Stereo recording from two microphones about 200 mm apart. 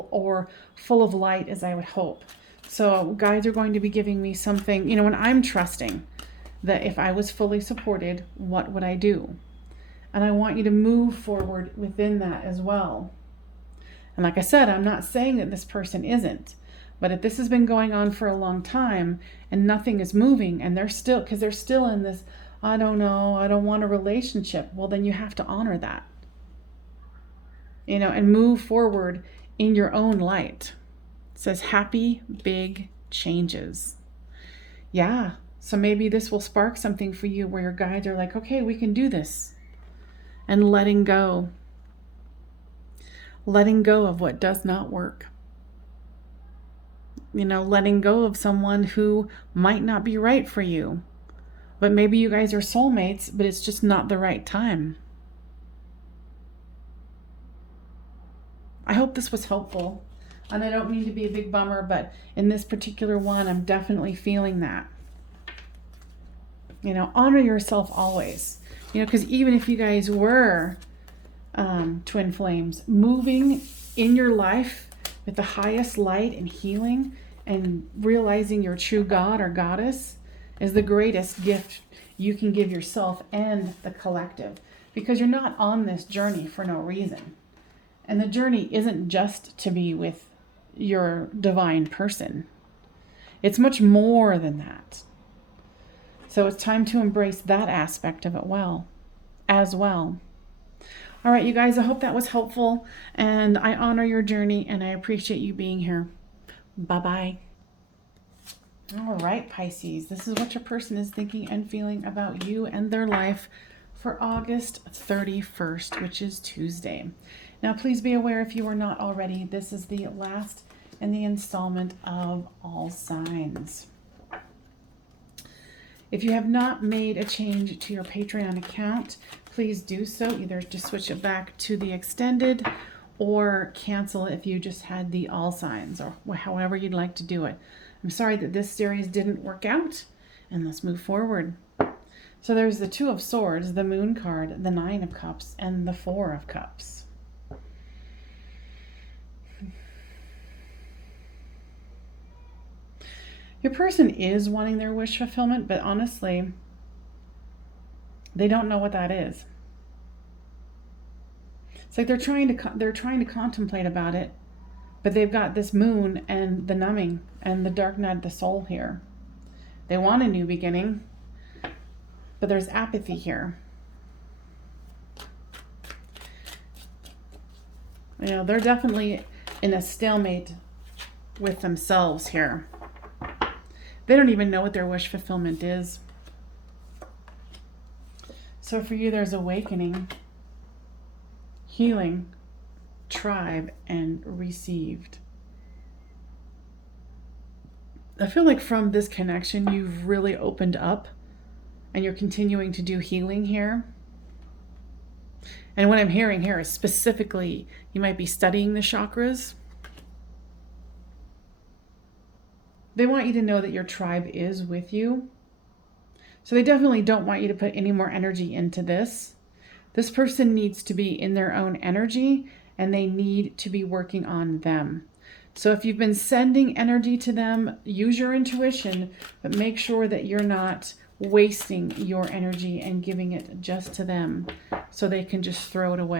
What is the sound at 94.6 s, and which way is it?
Speech, 50° right (ahead or behind).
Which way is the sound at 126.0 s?
50° right (ahead or behind).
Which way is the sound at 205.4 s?
55° right (ahead or behind).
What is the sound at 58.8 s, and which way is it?
A woman's voice, 55° right (ahead or behind).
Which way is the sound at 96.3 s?
50° right (ahead or behind).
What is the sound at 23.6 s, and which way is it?
A woman's voice, 50° right (ahead or behind).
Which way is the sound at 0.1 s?
50° right (ahead or behind).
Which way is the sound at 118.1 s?
50° right (ahead or behind).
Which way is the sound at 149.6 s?
45° right (ahead or behind).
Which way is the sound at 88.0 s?
50° right (ahead or behind).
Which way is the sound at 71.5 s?
55° right (ahead or behind).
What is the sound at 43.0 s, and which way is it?
Speech, 55° right (ahead or behind).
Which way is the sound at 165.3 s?
50° right (ahead or behind).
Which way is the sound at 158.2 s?
50° right (ahead or behind).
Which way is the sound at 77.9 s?
50° right (ahead or behind).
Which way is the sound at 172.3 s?
55° right (ahead or behind).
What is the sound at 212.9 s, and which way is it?
Speech, 55° right (ahead or behind).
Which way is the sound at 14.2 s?
55° right (ahead or behind).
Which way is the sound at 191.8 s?
55° right (ahead or behind).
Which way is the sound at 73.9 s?
55° right (ahead or behind).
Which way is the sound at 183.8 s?
55° right (ahead or behind).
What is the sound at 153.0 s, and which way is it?
Speech, 50° right (ahead or behind).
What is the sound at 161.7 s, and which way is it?
Speech, 50° right (ahead or behind).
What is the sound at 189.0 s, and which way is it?
Speech, 45° right (ahead or behind).